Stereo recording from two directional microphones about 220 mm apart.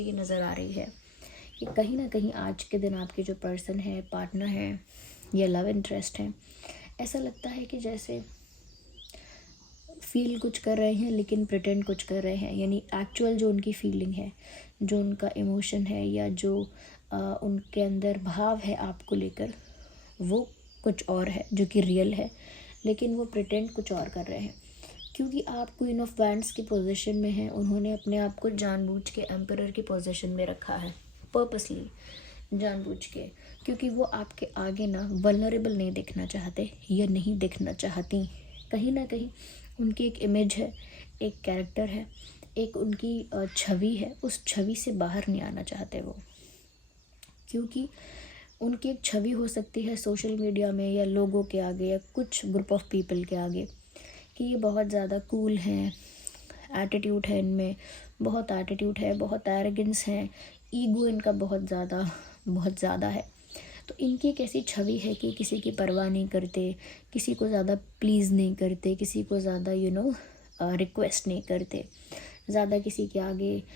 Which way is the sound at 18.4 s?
35° left (ahead or behind).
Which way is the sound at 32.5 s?
45° left (ahead or behind).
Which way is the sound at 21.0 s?
35° left (ahead or behind).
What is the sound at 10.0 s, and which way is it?
Speech, 35° left (ahead or behind).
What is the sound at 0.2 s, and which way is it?
Speech, 45° left (ahead or behind).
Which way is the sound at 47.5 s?
40° left (ahead or behind).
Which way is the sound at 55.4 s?
35° left (ahead or behind).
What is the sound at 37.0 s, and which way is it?
Speech, 40° left (ahead or behind).